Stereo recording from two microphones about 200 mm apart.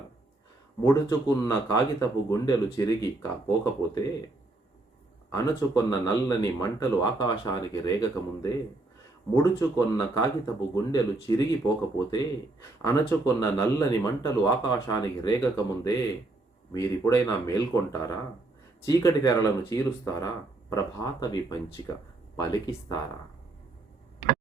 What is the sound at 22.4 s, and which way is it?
Speech, 20° left (ahead or behind).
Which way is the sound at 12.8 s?
15° left (ahead or behind).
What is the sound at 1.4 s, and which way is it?
Speech, 15° left (ahead or behind).